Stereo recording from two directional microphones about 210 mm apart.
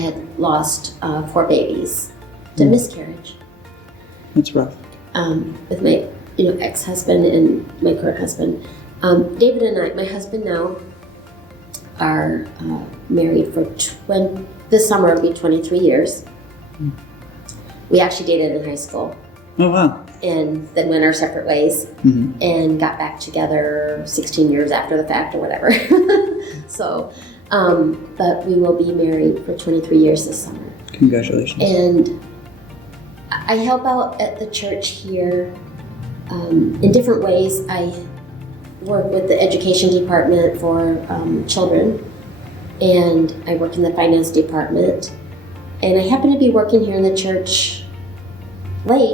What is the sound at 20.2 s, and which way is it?
A woman's voice, 20° right (ahead or behind).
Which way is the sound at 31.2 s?
50° left (ahead or behind).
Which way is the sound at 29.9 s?
20° right (ahead or behind).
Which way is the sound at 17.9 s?
20° right (ahead or behind).